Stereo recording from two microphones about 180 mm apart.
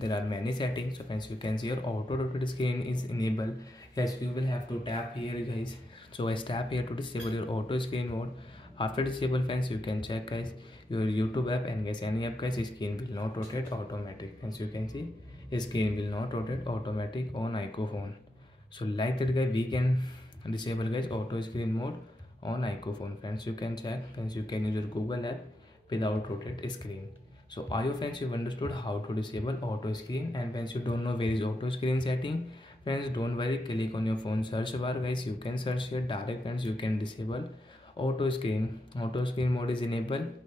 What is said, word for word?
there are many settings. So as you can see, your auto rotate screen is enabled. Yes, you will have to tap here guys. So I tap here to disable your auto screen mode. After disable friends, you can check guys your YouTube app, and guys any app guys screen will not rotate automatic. As you can see, screen will not rotate automatic on iQOO. So like that guys, we can disable guys auto screen mode on iQOO friends. You can check friends, you can use your Google app without rotate screen. So are you friends, you've understood how to disable auto screen? And friends, you don't know where is auto screen setting, friends, don't worry, click on your phone search bar guys, you can search here direct friends, you can disable auto screen. Auto screen mode is enabled.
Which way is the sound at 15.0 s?
25° left (ahead or behind).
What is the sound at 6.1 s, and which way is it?
Speech, 30° left (ahead or behind).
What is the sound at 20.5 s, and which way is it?
Speech, 25° left (ahead or behind).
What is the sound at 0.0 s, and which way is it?
Speech, 25° left (ahead or behind).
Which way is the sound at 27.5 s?
25° left (ahead or behind).